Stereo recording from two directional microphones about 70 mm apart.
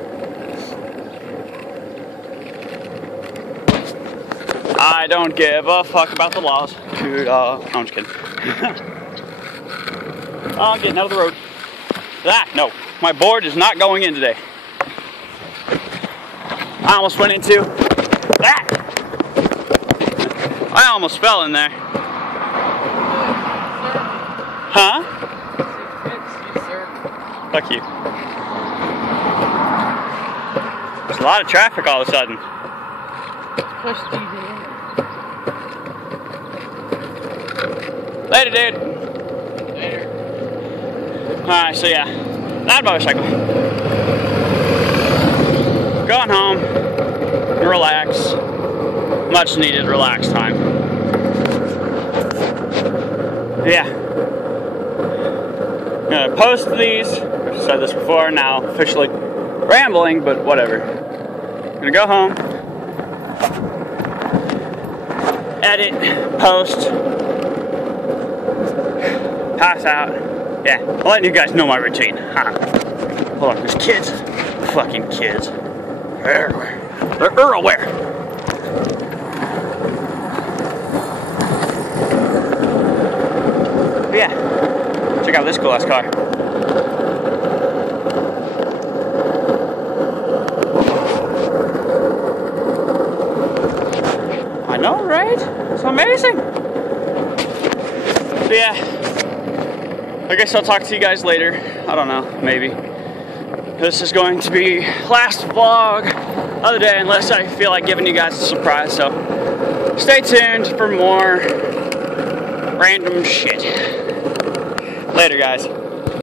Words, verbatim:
I don't give a fuck about the laws. Dude, uh, no, I'm just kidding. Oh, I'm getting out of the road. Ah, no. My board is not going in today. I almost went into that. I almost fell in there. Huh? Fuck you. There's a lot of traffic all of a sudden. Later, dude. Later. Alright, so yeah, that motorcycle. Going home, relax. Much needed relax time. Yeah. I'm gonna post these. I've said this before, now officially rambling, but whatever. I'm gonna go home, edit, post, pass out. Yeah, I'm letting you guys know my routine. Huh. Hold on, there's kids. Fucking kids. They're everywhere. They're everywhere. But yeah, check out this cool ass car. I know, right? It's amazing. So yeah, I guess I'll talk to you guys later. I don't know, maybe. This is going to be last vlog of the day unless I feel like giving you guys a surprise. So stay tuned for more random shit. Later, guys.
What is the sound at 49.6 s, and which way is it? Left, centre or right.
Speech, left.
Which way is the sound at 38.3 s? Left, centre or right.
Left.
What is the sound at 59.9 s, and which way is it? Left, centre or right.
Speech, centre.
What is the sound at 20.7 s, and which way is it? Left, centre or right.
Speech, left.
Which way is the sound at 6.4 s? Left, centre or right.
Left.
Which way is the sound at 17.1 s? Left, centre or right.
Left.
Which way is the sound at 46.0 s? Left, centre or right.
Left.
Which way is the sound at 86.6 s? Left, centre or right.
Centre.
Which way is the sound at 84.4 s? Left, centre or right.
Centre.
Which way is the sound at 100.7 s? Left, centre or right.
Left.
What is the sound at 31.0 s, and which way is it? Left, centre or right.
Speech, left.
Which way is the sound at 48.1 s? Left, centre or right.
Left.